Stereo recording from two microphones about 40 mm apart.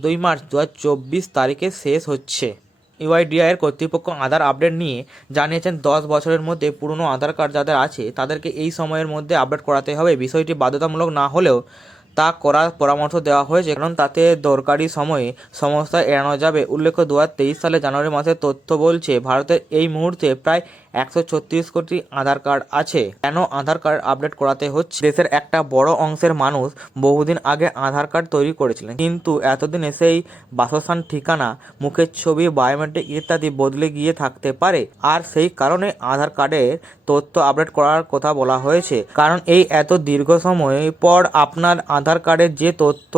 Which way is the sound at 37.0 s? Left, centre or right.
Right.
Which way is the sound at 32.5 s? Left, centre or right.
Right.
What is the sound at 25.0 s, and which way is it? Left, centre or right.
Speech, right.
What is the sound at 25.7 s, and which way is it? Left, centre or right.
Speech, centre.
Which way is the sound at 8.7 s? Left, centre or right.
Centre.